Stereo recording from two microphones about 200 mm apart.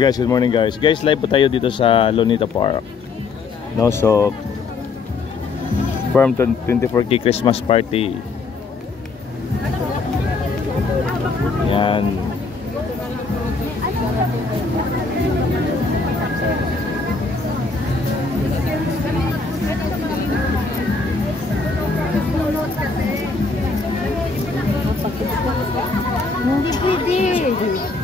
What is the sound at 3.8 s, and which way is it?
Speech, 15° left (ahead or behind).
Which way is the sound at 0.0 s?
20° left (ahead or behind).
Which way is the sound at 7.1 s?
30° left (ahead or behind).